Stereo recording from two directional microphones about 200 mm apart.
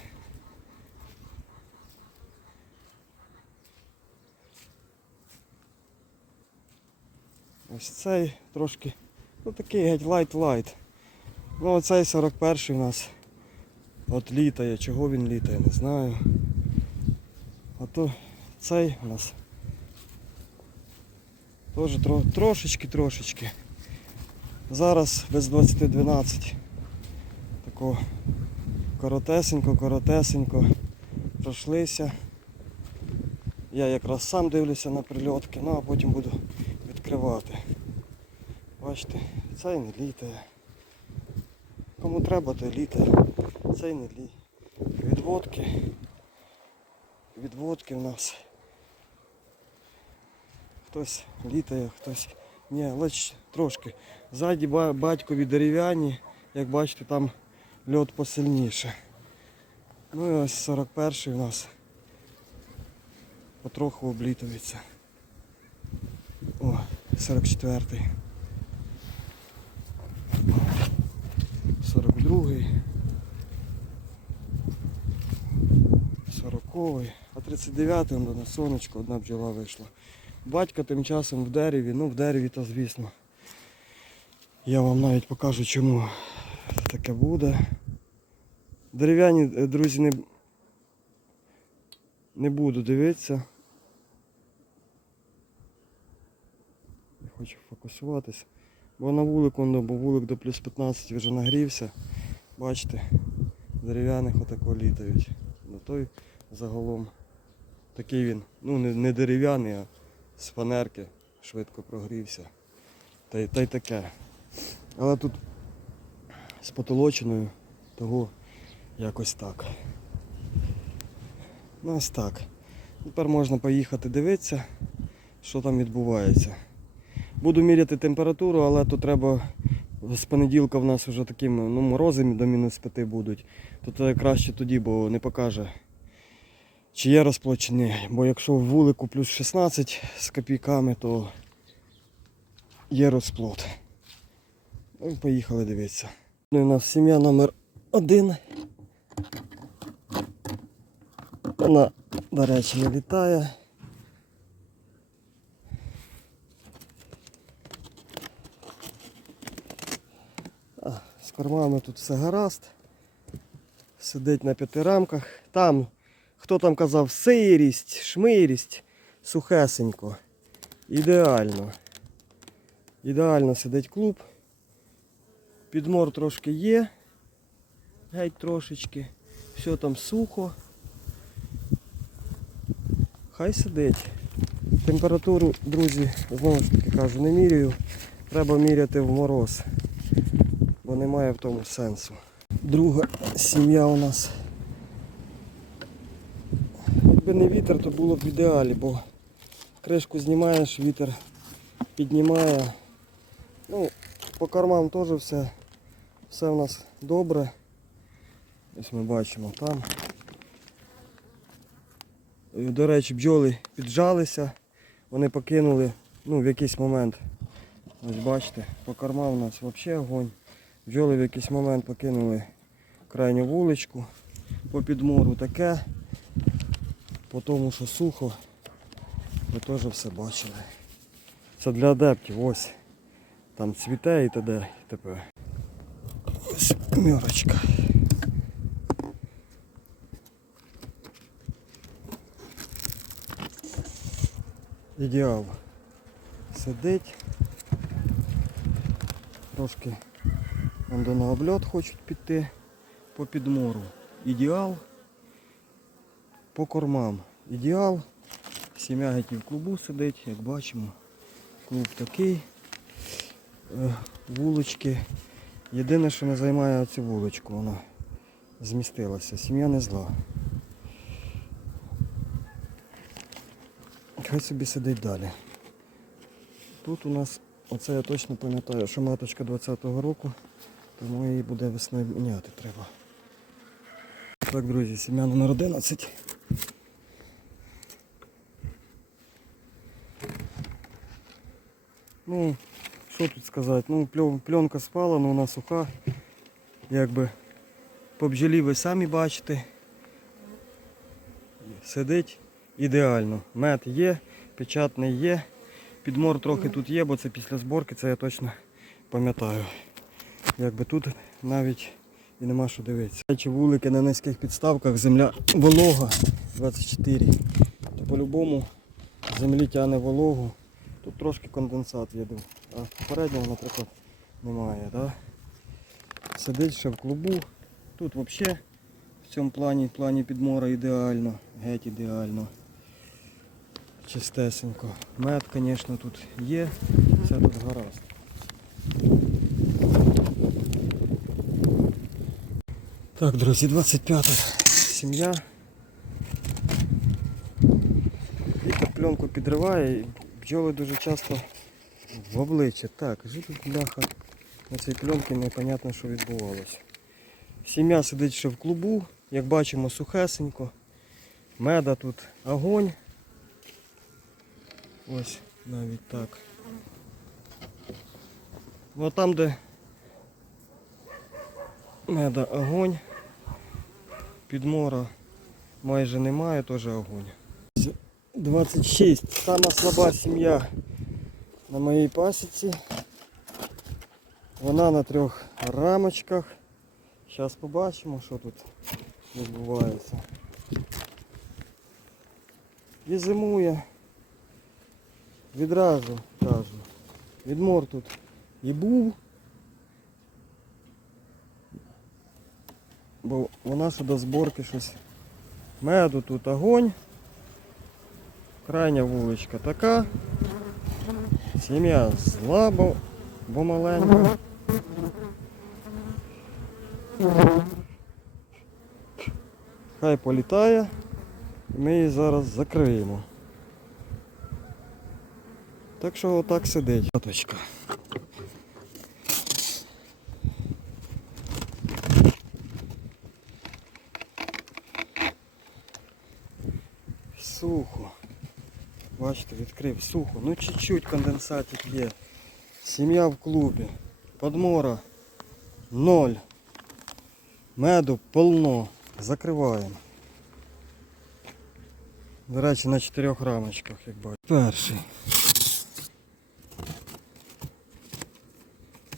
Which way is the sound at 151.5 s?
25° right (ahead or behind).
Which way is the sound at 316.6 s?
15° right (ahead or behind).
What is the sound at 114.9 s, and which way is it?
Speech, 15° right (ahead or behind).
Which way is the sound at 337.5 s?
50° right (ahead or behind).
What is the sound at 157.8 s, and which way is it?
Patter, 30° right (ahead or behind).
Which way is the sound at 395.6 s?
15° right (ahead or behind).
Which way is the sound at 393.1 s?
15° right (ahead or behind).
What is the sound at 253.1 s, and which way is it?
Speech, centre (ahead or behind).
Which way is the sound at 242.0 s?
10° right (ahead or behind).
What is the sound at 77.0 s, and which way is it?
Speech, 5° right (ahead or behind).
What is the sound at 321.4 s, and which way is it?
Speech, 15° right (ahead or behind).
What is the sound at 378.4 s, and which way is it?
Speech, 40° right (ahead or behind).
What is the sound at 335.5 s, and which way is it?
Speech, centre (ahead or behind).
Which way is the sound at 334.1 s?
35° right (ahead or behind).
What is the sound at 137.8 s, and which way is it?
Speech, centre (ahead or behind).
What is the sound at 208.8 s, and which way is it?
Speech, 10° right (ahead or behind).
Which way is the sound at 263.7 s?
Centre (ahead or behind).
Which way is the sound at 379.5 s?
10° right (ahead or behind).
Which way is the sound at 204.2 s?
25° right (ahead or behind).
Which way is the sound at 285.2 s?
35° right (ahead or behind).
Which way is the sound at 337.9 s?
30° right (ahead or behind).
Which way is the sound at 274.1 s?
10° right (ahead or behind).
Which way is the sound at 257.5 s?
15° right (ahead or behind).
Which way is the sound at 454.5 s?
40° right (ahead or behind).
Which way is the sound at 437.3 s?
15° right (ahead or behind).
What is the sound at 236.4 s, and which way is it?
Speech, 45° right (ahead or behind).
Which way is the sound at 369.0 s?
5° right (ahead or behind).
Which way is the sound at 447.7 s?
Centre (ahead or behind).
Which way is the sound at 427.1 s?
45° right (ahead or behind).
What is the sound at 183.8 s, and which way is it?
Speech, 5° right (ahead or behind).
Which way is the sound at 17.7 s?
10° left (ahead or behind).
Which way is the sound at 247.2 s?
55° right (ahead or behind).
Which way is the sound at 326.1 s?
10° right (ahead or behind).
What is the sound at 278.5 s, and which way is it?
Speech, 35° right (ahead or behind).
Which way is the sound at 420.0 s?
5° left (ahead or behind).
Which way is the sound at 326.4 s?
20° right (ahead or behind).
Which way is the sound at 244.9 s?
15° right (ahead or behind).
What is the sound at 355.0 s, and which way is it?
Speech, 15° right (ahead or behind).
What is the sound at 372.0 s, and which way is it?
Speech, 10° right (ahead or behind).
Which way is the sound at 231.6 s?
10° right (ahead or behind).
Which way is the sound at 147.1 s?
25° right (ahead or behind).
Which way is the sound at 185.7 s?
55° right (ahead or behind).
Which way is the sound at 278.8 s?
15° right (ahead or behind).